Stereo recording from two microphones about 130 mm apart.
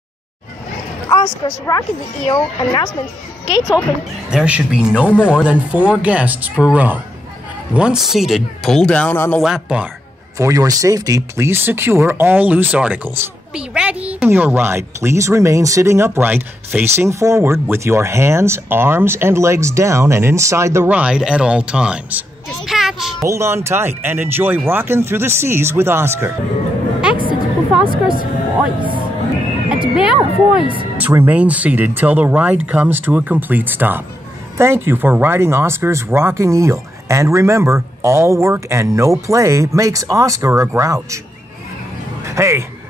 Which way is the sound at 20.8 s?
10° right (ahead or behind).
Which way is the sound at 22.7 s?
5° right (ahead or behind).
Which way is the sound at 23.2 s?
20° right (ahead or behind).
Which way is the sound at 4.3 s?
5° right (ahead or behind).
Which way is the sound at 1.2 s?
30° left (ahead or behind).